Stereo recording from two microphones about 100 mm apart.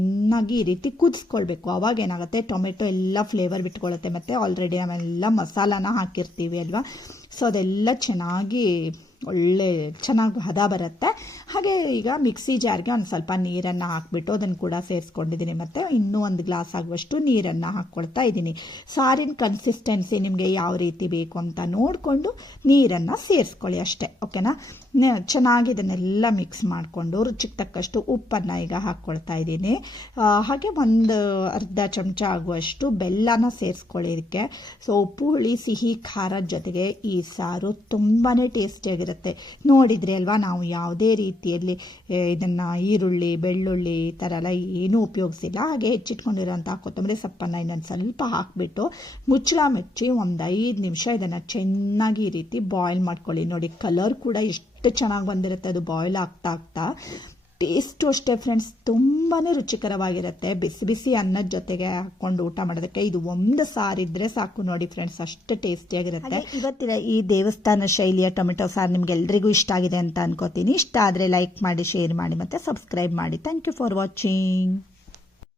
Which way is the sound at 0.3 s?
45° left (ahead or behind).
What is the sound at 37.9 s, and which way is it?
Speech, 45° left (ahead or behind).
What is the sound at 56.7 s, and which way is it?
A woman's voice, 50° left (ahead or behind).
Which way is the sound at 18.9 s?
40° left (ahead or behind).